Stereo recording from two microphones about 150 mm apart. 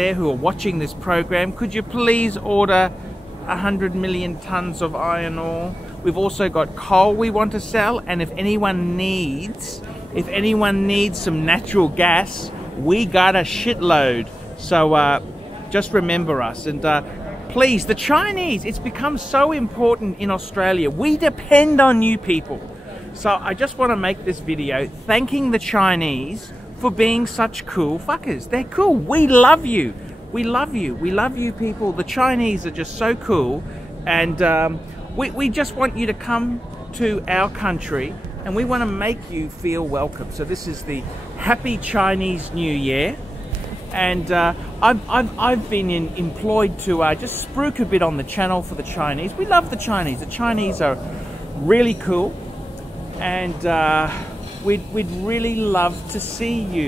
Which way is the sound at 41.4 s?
10° right (ahead or behind).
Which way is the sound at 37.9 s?
Centre (ahead or behind).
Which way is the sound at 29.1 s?
10° left (ahead or behind).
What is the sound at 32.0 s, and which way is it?
Speech, centre (ahead or behind).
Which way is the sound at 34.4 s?
15° right (ahead or behind).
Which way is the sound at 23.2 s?
Centre (ahead or behind).